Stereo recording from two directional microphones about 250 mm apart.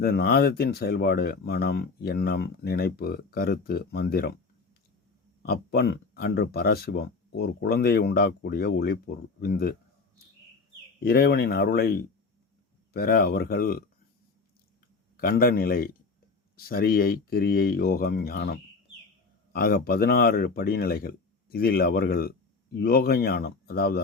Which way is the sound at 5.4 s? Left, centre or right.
Left.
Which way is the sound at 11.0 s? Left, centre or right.
Left.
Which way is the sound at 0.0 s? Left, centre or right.
Left.